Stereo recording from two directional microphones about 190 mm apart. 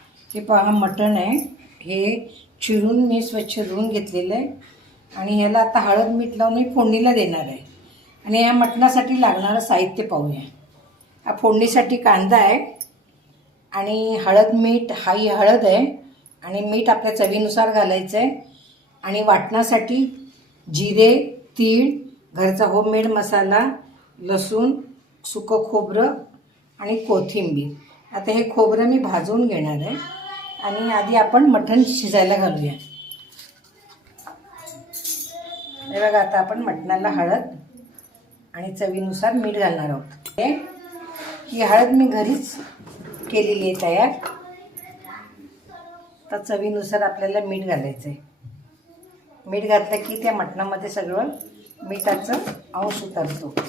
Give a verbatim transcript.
हे पहा मटण आहे, हे चिरून मी स्वच्छ धुवून घेतलेलं आहे आणि ह्याला आता हळद मीठ लावून मी फोडणीला देणार आहे. आणि या मटणासाठी लागणारं साहित्य पाहूया. हा फोडणीसाठी कांदा आहे आणि हळद मीठ, हा ही हळद आहे आणि मीठ आपल्या चवीनुसार घालायचं आहे. आणि वाटणासाठी जिरे, तीळ, घरचा होममेड मसाला, लसूण, सुकं खोबरं आणि कोथिंबीर. आता हे खोबरं मी भाजून घेणार आहे आणि आधी आपण मटण शिजायला घालूया. हे बघा, आता आपण मटणाला हळद आणि चवीनुसार मीठ घालणार आहोत. ही हळद मी घरीच केलेली आहे तयार. तर चवीनुसार आपल्याला मीठ घालायचं आहे. मीठ घातलं की त्या मटणामध्ये सगळं मिठाचं अंश उतरतो.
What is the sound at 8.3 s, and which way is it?
A woman's voice, 25° right (ahead or behind).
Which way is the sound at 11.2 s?
40° right (ahead or behind).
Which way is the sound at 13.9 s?
25° right (ahead or behind).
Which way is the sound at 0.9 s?
30° right (ahead or behind).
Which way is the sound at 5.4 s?
25° right (ahead or behind).